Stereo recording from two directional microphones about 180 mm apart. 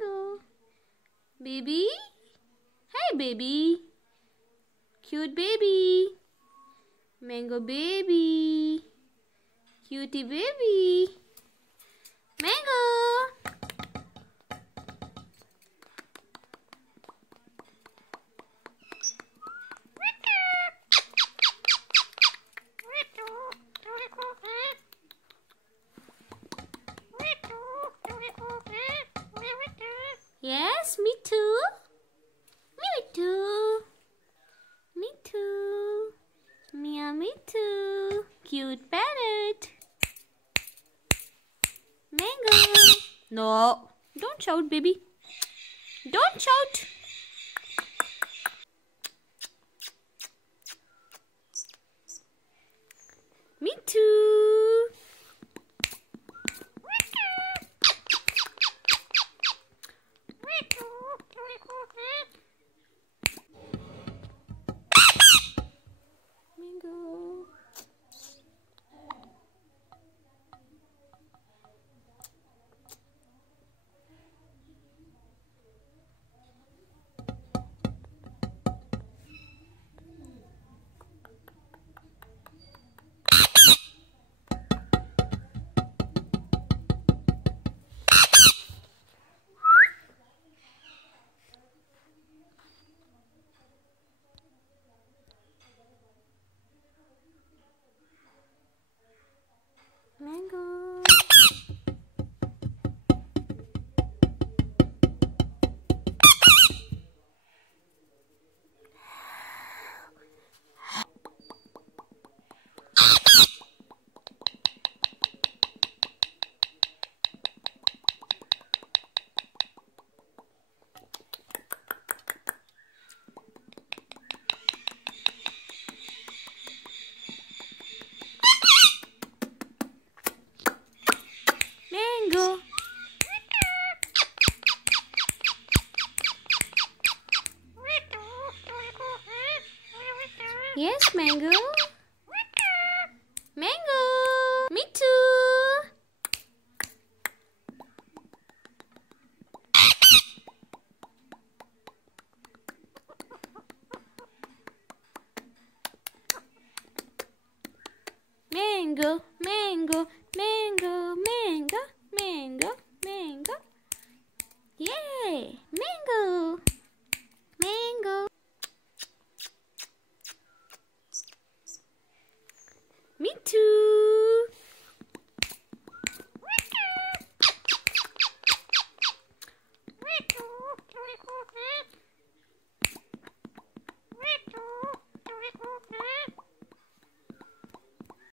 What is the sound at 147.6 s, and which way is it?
Plop, 5° right (ahead or behind).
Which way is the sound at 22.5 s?
Centre (ahead or behind).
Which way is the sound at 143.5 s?
Centre (ahead or behind).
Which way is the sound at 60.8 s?
20° right (ahead or behind).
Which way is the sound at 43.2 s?
5° left (ahead or behind).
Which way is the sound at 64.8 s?
10° right (ahead or behind).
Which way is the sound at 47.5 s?
10° left (ahead or behind).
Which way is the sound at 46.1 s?
5° left (ahead or behind).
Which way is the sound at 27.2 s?
30° right (ahead or behind).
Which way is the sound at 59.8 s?
5° left (ahead or behind).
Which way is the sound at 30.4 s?
10° right (ahead or behind).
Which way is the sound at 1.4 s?
Centre (ahead or behind).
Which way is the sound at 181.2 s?
25° right (ahead or behind).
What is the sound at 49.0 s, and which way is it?
Shuffling cards, 10° left (ahead or behind).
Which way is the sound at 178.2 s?
15° right (ahead or behind).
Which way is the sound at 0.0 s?
5° left (ahead or behind).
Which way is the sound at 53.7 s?
5° left (ahead or behind).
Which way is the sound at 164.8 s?
Centre (ahead or behind).